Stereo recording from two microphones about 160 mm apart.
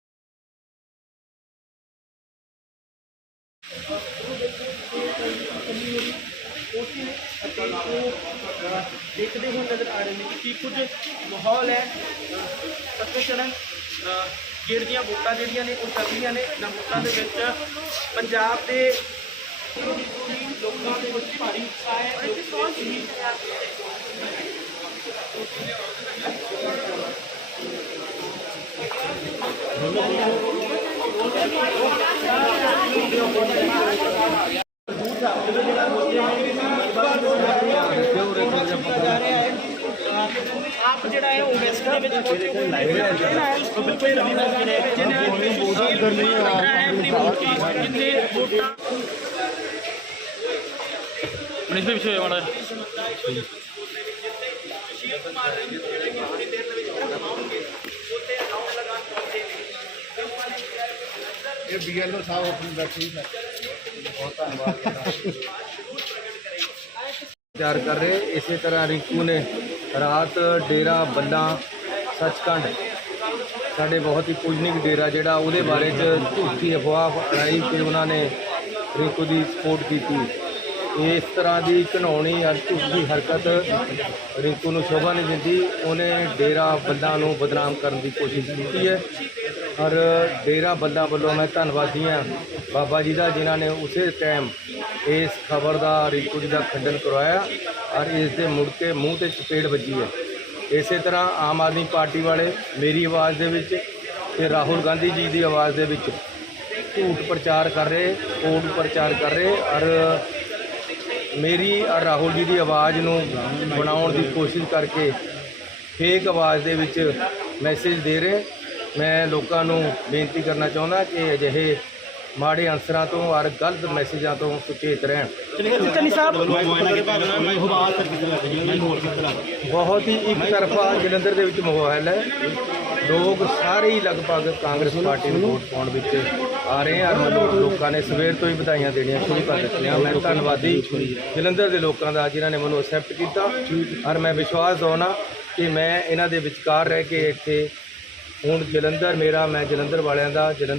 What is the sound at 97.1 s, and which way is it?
Speech, 20° left (ahead or behind).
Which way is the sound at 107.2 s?
20° left (ahead or behind).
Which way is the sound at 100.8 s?
20° left (ahead or behind).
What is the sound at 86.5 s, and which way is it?
Speech, 20° left (ahead or behind).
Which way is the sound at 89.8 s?
25° left (ahead or behind).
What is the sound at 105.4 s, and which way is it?
Speech, 15° left (ahead or behind).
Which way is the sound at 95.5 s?
20° left (ahead or behind).